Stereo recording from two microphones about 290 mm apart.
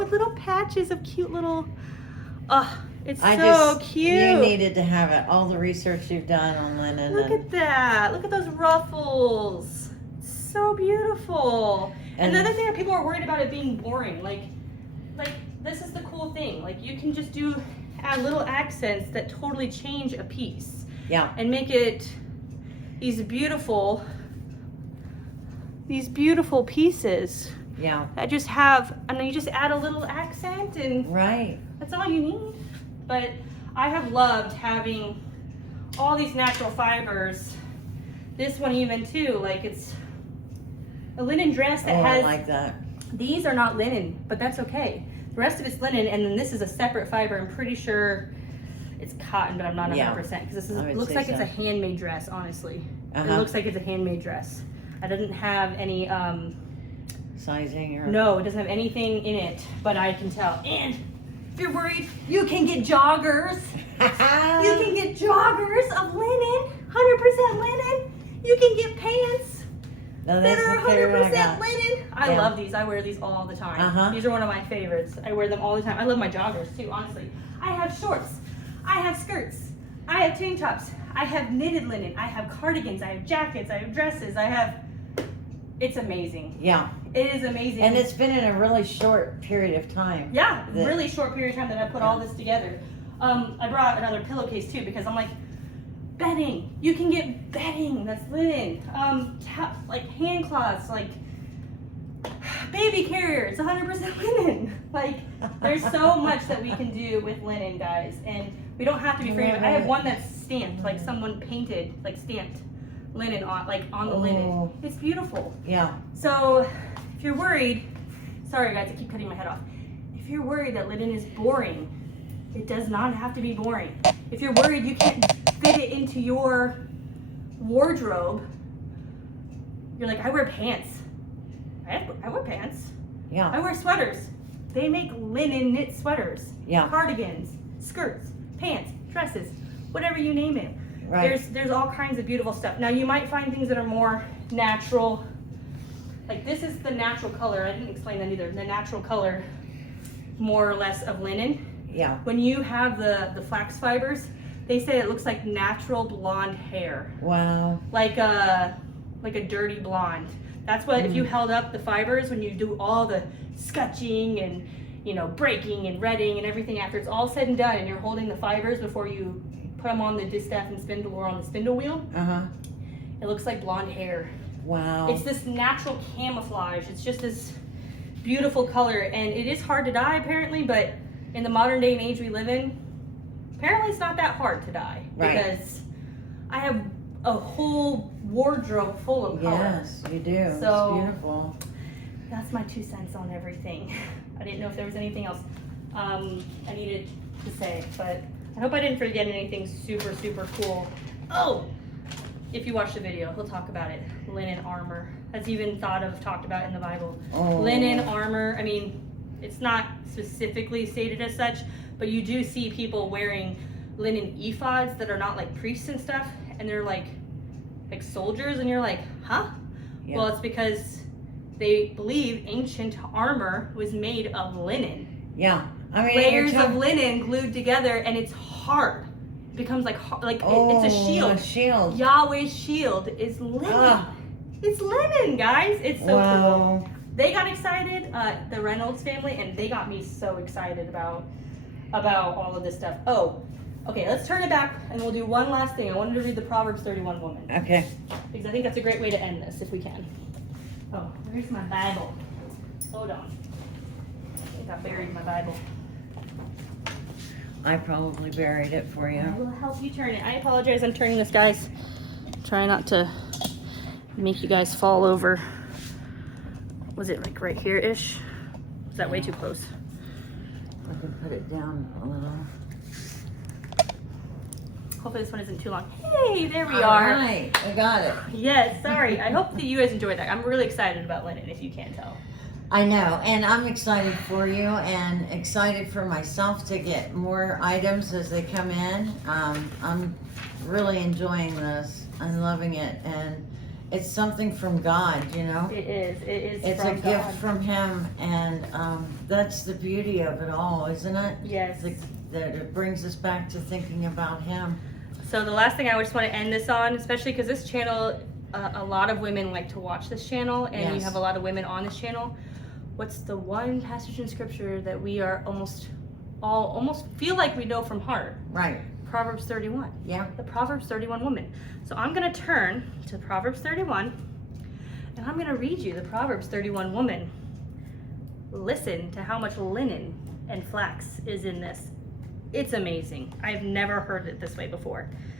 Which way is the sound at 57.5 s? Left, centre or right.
Right.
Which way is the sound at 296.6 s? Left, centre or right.
Centre.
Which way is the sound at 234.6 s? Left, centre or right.
Centre.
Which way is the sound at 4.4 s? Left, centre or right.
Right.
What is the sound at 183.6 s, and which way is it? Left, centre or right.
A woman's voice, centre.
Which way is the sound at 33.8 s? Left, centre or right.
Centre.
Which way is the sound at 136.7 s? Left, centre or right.
Right.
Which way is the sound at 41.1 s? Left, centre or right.
Centre.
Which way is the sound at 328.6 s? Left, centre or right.
Centre.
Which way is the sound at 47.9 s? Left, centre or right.
Centre.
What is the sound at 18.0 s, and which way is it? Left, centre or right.
A woman's voice, centre.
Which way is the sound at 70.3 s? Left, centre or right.
Right.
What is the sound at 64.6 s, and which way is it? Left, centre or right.
A woman's voice, centre.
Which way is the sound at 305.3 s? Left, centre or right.
Centre.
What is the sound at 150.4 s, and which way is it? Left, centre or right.
A woman's voice, centre.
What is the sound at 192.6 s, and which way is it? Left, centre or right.
A woman's voice, centre.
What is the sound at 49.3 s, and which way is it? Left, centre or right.
A woman's voice, centre.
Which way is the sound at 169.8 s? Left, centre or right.
Centre.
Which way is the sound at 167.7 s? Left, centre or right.
Centre.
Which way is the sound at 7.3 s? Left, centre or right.
Centre.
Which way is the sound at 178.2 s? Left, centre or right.
Centre.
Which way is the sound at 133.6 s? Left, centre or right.
Centre.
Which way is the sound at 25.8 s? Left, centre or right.
Centre.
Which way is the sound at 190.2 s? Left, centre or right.
Right.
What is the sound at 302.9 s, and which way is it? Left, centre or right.
Speech, centre.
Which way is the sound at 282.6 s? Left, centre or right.
Centre.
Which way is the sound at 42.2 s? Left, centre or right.
Right.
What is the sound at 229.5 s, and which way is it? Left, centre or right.
A woman's voice, centre.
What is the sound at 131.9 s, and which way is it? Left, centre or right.
Chuckle, centre.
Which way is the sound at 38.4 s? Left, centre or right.
Centre.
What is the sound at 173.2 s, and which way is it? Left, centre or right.
A woman's voice, centre.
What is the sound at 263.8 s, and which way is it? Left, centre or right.
Speech, centre.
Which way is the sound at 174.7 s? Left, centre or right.
Right.